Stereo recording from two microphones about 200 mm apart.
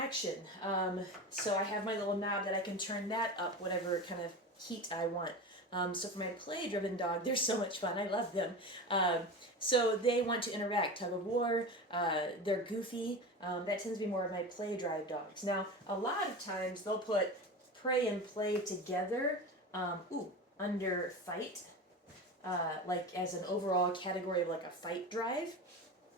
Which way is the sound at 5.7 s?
25° left (ahead or behind).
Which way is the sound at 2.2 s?
20° left (ahead or behind).